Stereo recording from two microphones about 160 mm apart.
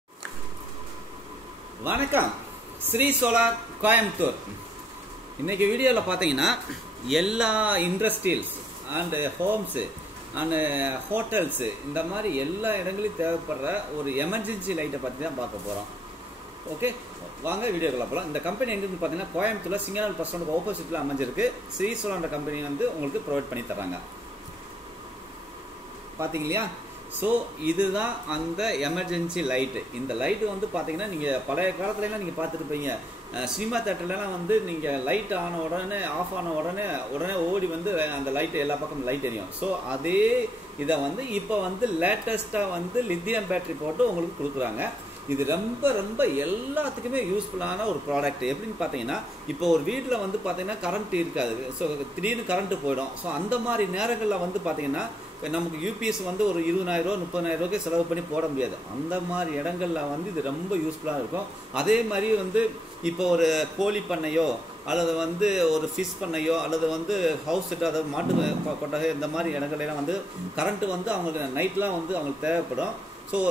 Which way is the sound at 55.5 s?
5° right (ahead or behind).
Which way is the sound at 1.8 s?
15° right (ahead or behind).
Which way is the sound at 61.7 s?
5° right (ahead or behind).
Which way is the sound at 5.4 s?
15° right (ahead or behind).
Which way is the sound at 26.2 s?
15° right (ahead or behind).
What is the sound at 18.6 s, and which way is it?
Speech, 10° right (ahead or behind).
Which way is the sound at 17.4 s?
10° right (ahead or behind).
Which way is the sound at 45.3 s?
15° right (ahead or behind).